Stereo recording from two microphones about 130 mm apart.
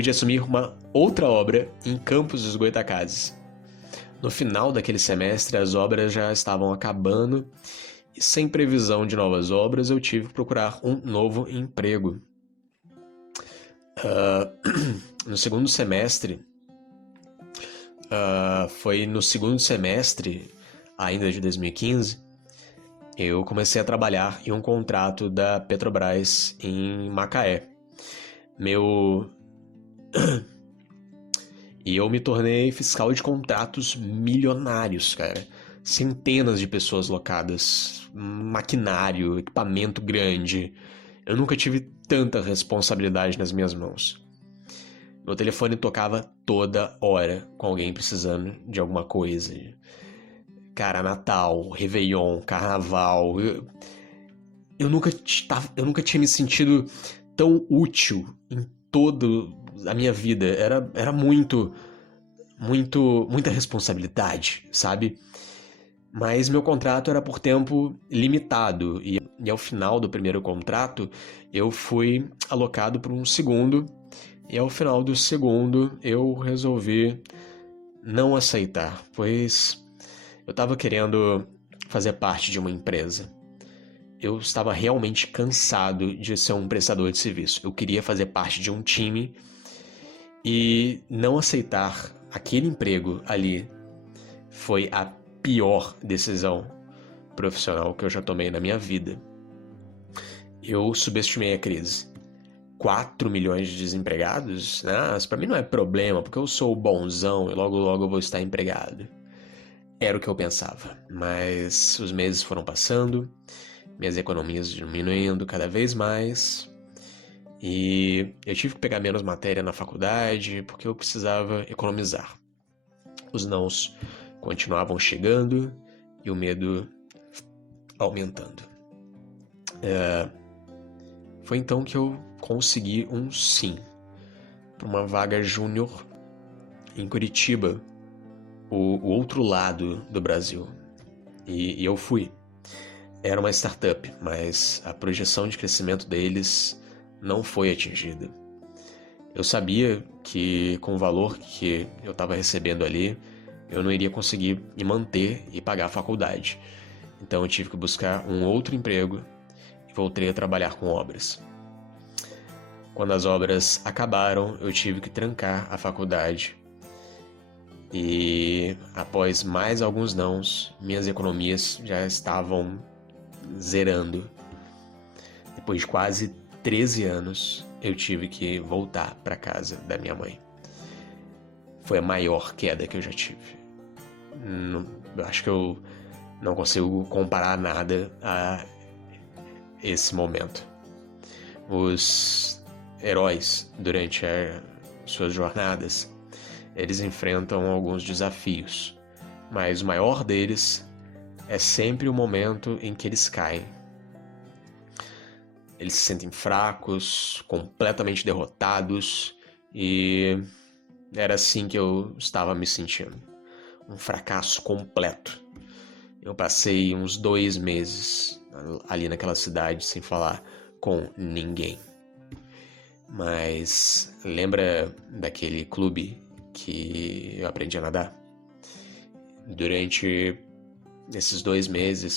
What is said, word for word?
de assumir uma outra obra em Campos dos Goytacazes. No final daquele semestre, as obras já estavam acabando e, sem previsão de novas obras, eu tive que procurar um novo emprego. Uh, no segundo semestre, uh, foi no segundo semestre, ainda de dois mil e quinze, eu comecei a trabalhar em um contrato da Petrobras em Macaé. Meu... E eu me tornei fiscal de contratos milionários, cara. Centenas de pessoas locadas, maquinário, equipamento grande. Eu nunca tive tanta responsabilidade nas minhas mãos. Meu telefone tocava toda hora com alguém precisando de alguma coisa. Cara, Natal, Réveillon, Carnaval. Eu, eu, nunca, eu nunca tinha me sentido tão útil em toda a minha vida. Era, era muito, muito, muita responsabilidade, sabe? Mas meu contrato era por tempo limitado. E, e ao final do primeiro contrato, eu fui alocado para um segundo. E ao final do segundo, eu resolvi não aceitar, pois eu estava querendo fazer parte de uma empresa. Eu estava realmente cansado de ser um prestador de serviço. Eu queria fazer parte de um time e não aceitar aquele emprego ali foi a pior decisão profissional que eu já tomei na minha vida. Eu subestimei a crise. quatro milhões de desempregados? Ah, isso pra mim não é problema, porque eu sou bonzão e logo logo eu vou estar empregado. Era o que eu pensava, mas os meses foram passando, minhas economias diminuindo cada vez mais, e eu tive que pegar menos matéria na faculdade porque eu precisava economizar. Os nãos continuavam chegando e o medo aumentando. É, foi então que eu consegui um sim para uma vaga júnior em Curitiba, o, o outro lado do Brasil. E, e eu fui. Era uma startup, mas a projeção de crescimento deles não foi atingida. Eu sabia que com o valor que eu estava recebendo ali, eu não iria conseguir me manter e pagar a faculdade. Então eu tive que buscar um outro emprego e voltei a trabalhar com obras. Quando as obras acabaram, eu tive que trancar a faculdade. E após mais alguns nãos, minhas economias já estavam zerando. Depois de quase treze anos, eu tive que voltar para casa da minha mãe. Foi a maior queda que eu já tive. Não, eu acho que eu não consigo comparar nada a esse momento. Os heróis, durante a, suas jornadas, eles enfrentam alguns desafios, mas o maior deles é sempre o momento em que eles caem. Eles se sentem fracos, completamente derrotados, e era assim que eu estava me sentindo. Um fracasso completo. Eu passei uns dois meses ali naquela cidade sem falar com ninguém. Mas lembra daquele clube que eu aprendi a nadar? Durante esses dois meses,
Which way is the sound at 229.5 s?
60° left (ahead or behind).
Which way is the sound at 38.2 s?
85° left.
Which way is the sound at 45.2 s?
60° left (ahead or behind).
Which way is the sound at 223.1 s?
55° left (ahead or behind).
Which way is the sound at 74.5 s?
70° left (ahead or behind).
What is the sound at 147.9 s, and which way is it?
Speech, 40° left (ahead or behind).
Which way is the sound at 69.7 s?
50° left (ahead or behind).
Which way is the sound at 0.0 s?
55° left (ahead or behind).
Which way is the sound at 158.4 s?
60° left (ahead or behind).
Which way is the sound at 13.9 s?
50° left (ahead or behind).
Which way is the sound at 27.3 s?
55° left (ahead or behind).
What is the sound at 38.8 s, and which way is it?
A man's voice, 70° left (ahead or behind).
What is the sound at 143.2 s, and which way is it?
Speech, 45° left (ahead or behind).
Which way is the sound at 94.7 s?
45° left (ahead or behind).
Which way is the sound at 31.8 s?
55° left (ahead or behind).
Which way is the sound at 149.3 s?
50° left (ahead or behind).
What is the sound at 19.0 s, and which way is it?
Speech, 60° left (ahead or behind).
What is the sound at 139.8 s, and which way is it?
Speech, 90° left.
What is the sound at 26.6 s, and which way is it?
A man's voice, 75° left (ahead or behind).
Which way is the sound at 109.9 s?
30° left (ahead or behind).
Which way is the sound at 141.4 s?
60° left (ahead or behind).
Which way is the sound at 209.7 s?
45° left (ahead or behind).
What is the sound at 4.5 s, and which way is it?
Speech, 55° left (ahead or behind).